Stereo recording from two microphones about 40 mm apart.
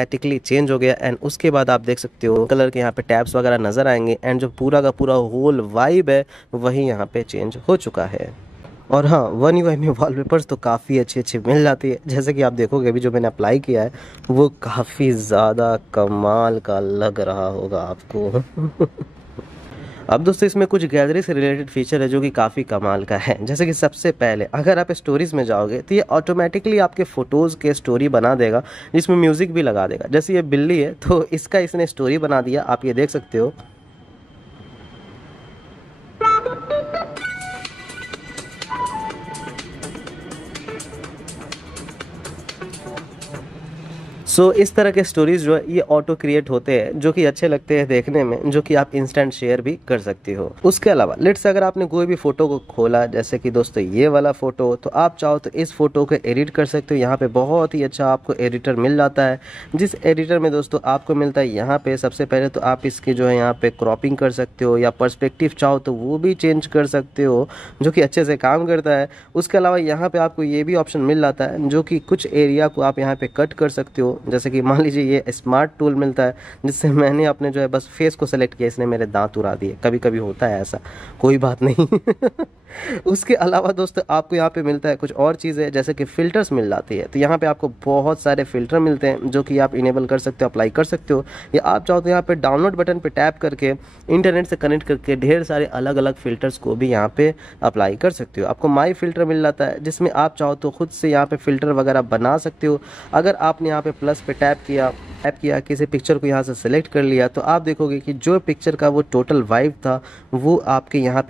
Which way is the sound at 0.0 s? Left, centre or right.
Centre.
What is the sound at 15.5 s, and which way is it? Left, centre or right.
Speech, right.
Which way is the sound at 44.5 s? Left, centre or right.
Centre.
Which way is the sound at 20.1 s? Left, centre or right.
Centre.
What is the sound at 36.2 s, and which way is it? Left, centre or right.
Music, centre.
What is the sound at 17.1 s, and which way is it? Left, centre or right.
Speech, right.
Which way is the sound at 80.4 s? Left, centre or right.
Right.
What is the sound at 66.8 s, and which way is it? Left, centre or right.
Speech, right.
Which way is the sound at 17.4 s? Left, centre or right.
Centre.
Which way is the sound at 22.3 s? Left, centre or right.
Right.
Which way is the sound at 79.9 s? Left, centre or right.
Centre.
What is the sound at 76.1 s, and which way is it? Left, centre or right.
Speech, right.